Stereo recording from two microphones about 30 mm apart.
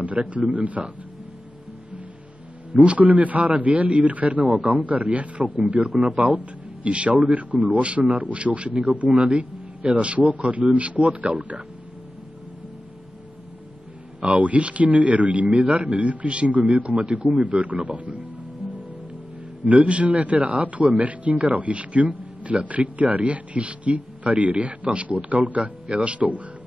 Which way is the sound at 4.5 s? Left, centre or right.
Right.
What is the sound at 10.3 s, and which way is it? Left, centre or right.
Speech, right.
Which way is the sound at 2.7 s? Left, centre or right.
Right.